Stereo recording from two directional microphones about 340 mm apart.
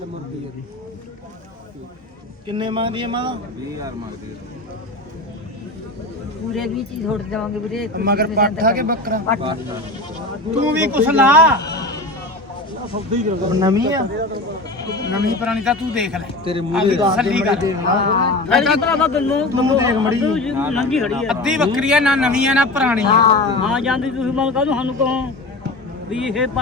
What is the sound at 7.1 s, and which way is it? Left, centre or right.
Speech, centre.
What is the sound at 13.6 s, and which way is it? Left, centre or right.
Speech, centre.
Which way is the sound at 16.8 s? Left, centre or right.
Centre.